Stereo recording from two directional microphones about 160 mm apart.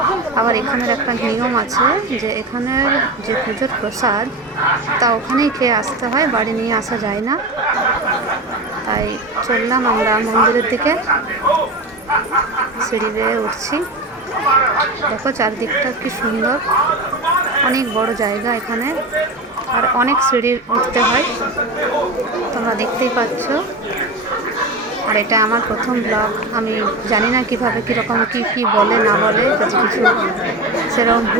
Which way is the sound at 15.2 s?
20° right (ahead or behind).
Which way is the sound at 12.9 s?
20° right (ahead or behind).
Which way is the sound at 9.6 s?
20° right (ahead or behind).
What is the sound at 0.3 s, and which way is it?
A woman's voice, 20° right (ahead or behind).